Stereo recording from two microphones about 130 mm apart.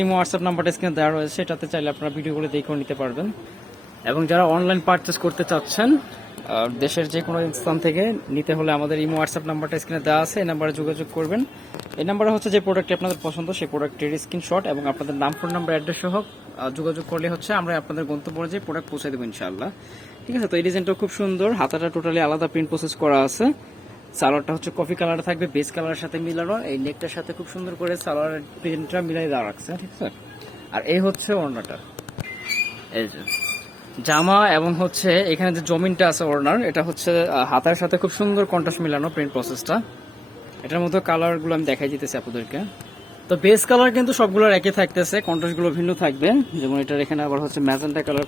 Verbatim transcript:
WhatsApp নাম্বারটা স্ক্রিনে দেওয়া রয়েছে, সেটাতে চাইলে আপনারা ভিডিওগুলো দেখে নিতে পারবেন। এবং যারা অনলাইন পারচেস করতে চাচ্ছেন দেশের যে কোনো স্থান থেকে নিতে হলে আমাদের ইমো হোয়াটসঅ্যাপ নাম্বারটা স্ক্রিনে দেওয়া আছে, এই নাম্বারে যোগাযোগ করবেন। এই নাম্বারে হচ্ছে যে প্রোডাক্টটি আপনাদের পছন্দ সেই প্রোডাক্টের স্ক্রিনশট এবং আপনাদের নাম, ফোন নাম্বার, অ্যাড্রেস সহ যোগাযোগ করলে হচ্ছে আমরা আপনাদের গন্তব্য যে প্রোডাক্ট পৌঁছে দেবো ইনশাআল্লাহ। ঠিক আছে, তো এই ডিজাইনটা খুব সুন্দর, হাতাটা টোটালি আলাদা প্রিন্ট প্রসেস করা আছে। সালোয়ারটা হচ্ছে কফি কালার থাকবে, বেজ কালারের সাথে মিলানো, এই নেকটার সাথে খুব সুন্দর করে সালোয়ারের প্রিন্টটা মিলাই দেওয়া রাখছে। ঠিক আছে, আর এই হচ্ছে ওড়নাটা, এই যে জামা এবং হচ্ছে এখানে যে জমিনটা আছে ওড়নার, এটা হচ্ছে হাতার সাথে খুব সুন্দর কন্ট্রাস্ট মিলানো প্রিন্ট প্রসেসটা। এটার মধ্যে কালারগুলো আমি দেখাই দিতেছি আপনাদেরকে। তো বেস কালার কিন্তু সবগুলোর একই থাকতেছে, কন্ট্রাস্টগুলো ভিন্ন থাকবে। যেমন এটার এখানে আবার হচ্ছে ম্যাজেন্টা কালার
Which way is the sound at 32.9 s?
15° right (ahead or behind).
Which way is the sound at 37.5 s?
20° right (ahead or behind).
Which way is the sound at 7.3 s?
20° right (ahead or behind).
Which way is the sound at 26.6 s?
20° right (ahead or behind).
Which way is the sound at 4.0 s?
10° right (ahead or behind).